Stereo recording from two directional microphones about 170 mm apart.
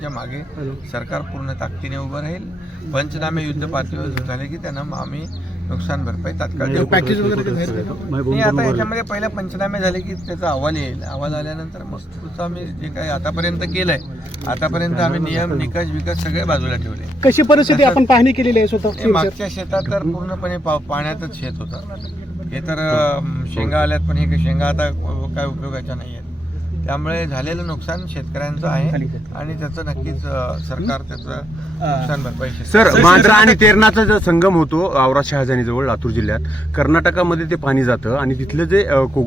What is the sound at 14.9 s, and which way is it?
A man's voice, 5° left (ahead or behind).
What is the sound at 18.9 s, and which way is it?
A man's voice, 5° left (ahead or behind).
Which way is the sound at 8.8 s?
5° left (ahead or behind).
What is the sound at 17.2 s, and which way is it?
Speech, 20° left (ahead or behind).